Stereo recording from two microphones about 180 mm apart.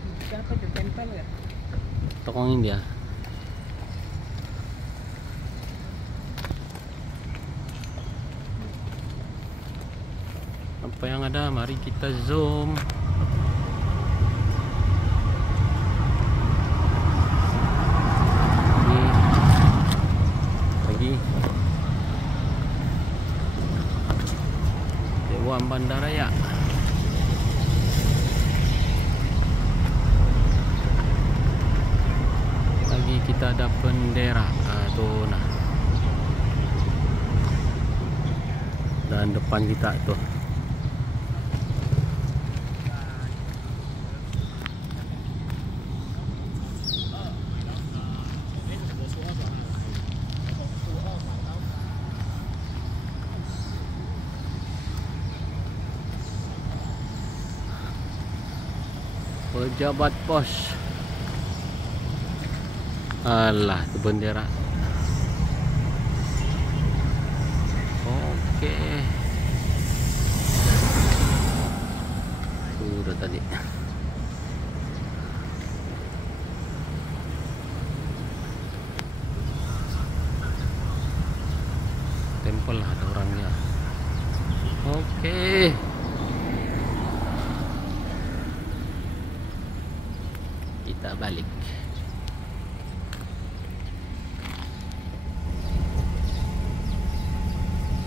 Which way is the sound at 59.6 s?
10° right (ahead or behind).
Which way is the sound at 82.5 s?
5° right (ahead or behind).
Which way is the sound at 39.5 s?
15° right (ahead or behind).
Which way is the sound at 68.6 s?
Centre (ahead or behind).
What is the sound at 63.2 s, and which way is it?
Speech, 5° right (ahead or behind).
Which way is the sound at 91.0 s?
5° left (ahead or behind).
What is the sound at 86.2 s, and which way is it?
Vehicle, 40° left (ahead or behind).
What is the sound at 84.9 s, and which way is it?
Speech, 5° right (ahead or behind).